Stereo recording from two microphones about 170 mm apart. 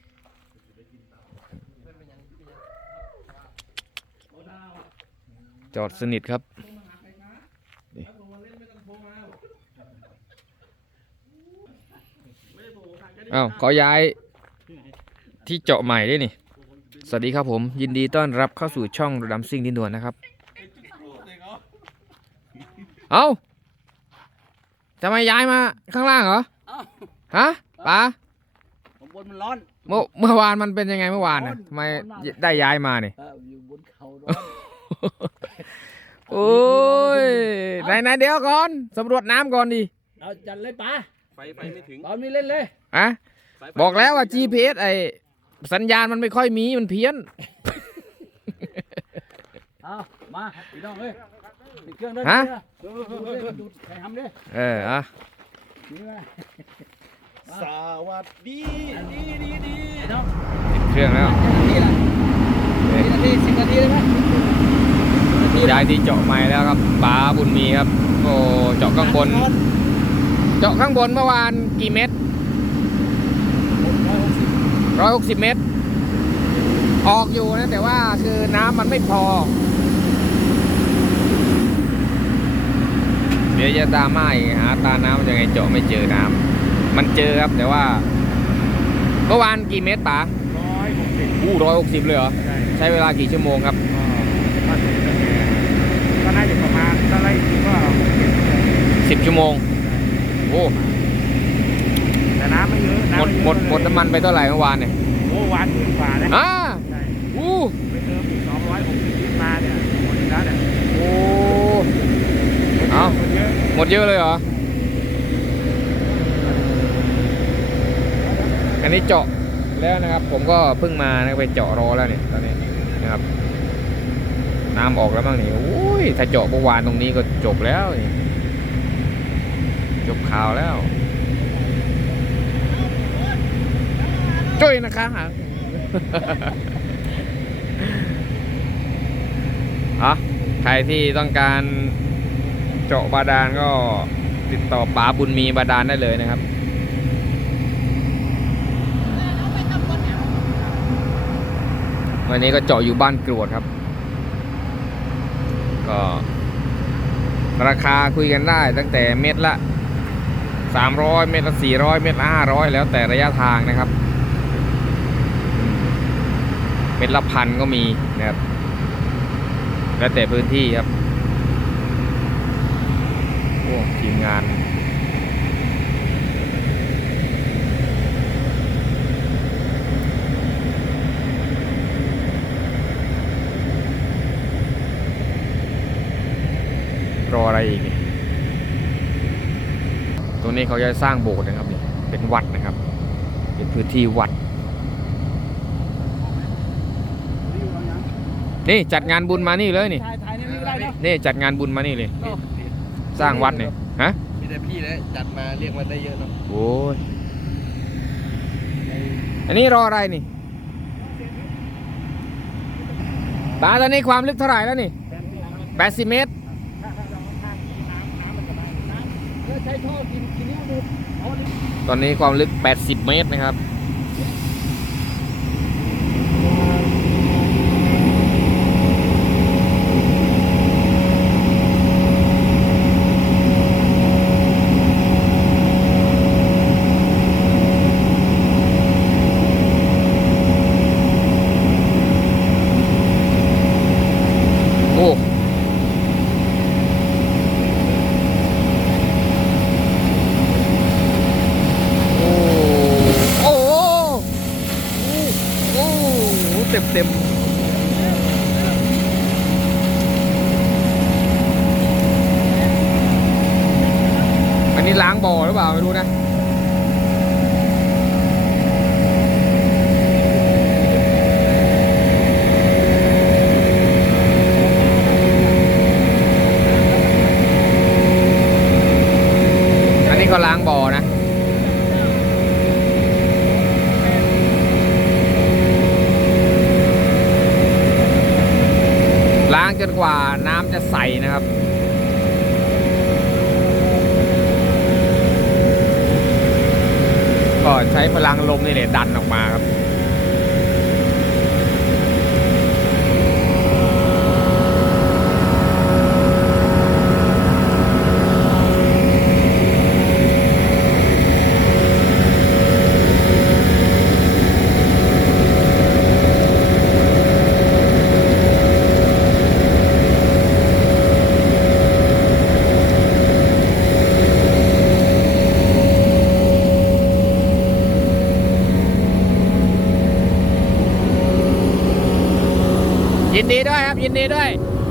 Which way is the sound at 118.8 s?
20° right (ahead or behind).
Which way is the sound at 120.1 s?
25° right (ahead or behind).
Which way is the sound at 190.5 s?
Centre (ahead or behind).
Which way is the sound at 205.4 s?
10° right (ahead or behind).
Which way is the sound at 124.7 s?
20° right (ahead or behind).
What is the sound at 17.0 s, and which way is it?
Speech, centre (ahead or behind).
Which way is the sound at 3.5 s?
Centre (ahead or behind).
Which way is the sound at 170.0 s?
5° left (ahead or behind).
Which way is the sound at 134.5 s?
20° left (ahead or behind).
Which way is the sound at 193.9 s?
25° right (ahead or behind).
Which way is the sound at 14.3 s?
5° right (ahead or behind).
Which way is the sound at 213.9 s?
Centre (ahead or behind).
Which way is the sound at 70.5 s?
25° left (ahead or behind).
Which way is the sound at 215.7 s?
20° left (ahead or behind).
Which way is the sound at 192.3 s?
10° right (ahead or behind).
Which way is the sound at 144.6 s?
10° left (ahead or behind).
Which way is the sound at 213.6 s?
20° right (ahead or behind).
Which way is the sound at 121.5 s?
25° right (ahead or behind).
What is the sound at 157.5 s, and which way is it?
Speech, 5° left (ahead or behind).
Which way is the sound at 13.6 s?
30° right (ahead or behind).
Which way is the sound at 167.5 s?
Centre (ahead or behind).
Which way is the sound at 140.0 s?
10° left (ahead or behind).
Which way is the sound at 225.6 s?
45° left (ahead or behind).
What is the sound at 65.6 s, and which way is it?
Speech, centre (ahead or behind).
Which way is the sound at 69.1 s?
Centre (ahead or behind).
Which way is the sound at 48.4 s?
Centre (ahead or behind).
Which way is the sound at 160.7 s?
5° left (ahead or behind).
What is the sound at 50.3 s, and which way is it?
Speech, centre (ahead or behind).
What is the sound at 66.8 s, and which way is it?
Speech, 10° right (ahead or behind).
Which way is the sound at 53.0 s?
10° right (ahead or behind).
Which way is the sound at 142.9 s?
10° left (ahead or behind).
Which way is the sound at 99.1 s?
Centre (ahead or behind).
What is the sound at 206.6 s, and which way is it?
Speech, 20° left (ahead or behind).